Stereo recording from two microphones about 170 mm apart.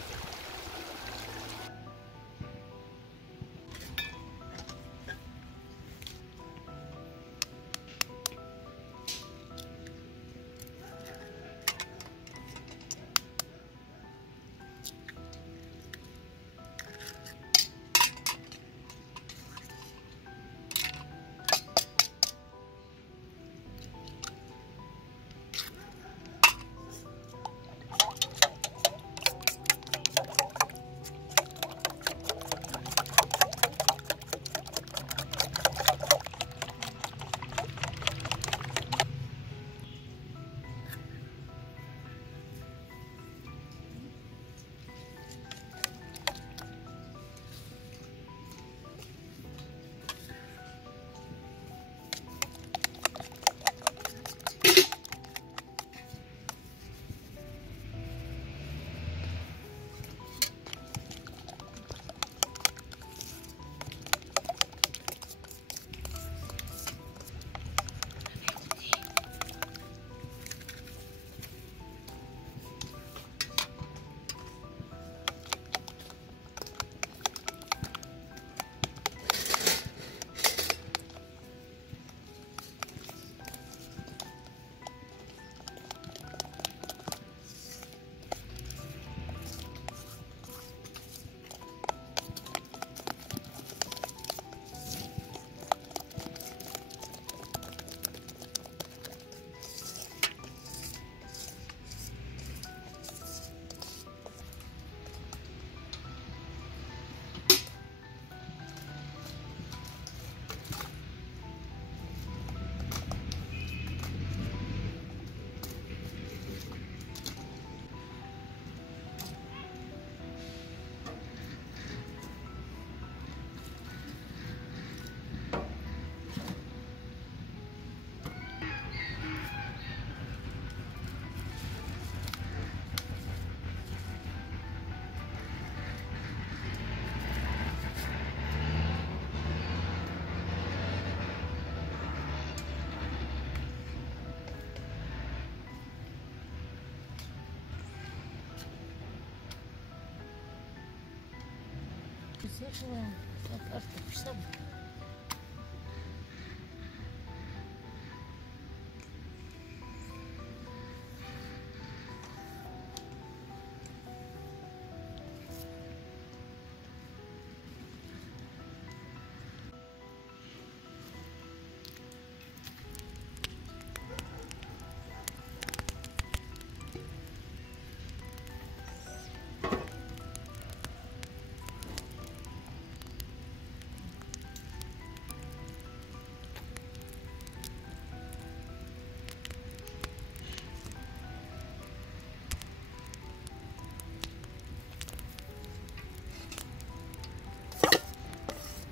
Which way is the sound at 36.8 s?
5° left (ahead or behind).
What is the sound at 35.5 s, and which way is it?
Typewriter, 10° right (ahead or behind).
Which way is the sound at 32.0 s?
5° right (ahead or behind).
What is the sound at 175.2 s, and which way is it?
Music, centre (ahead or behind).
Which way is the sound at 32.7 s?
20° right (ahead or behind).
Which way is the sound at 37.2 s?
Centre (ahead or behind).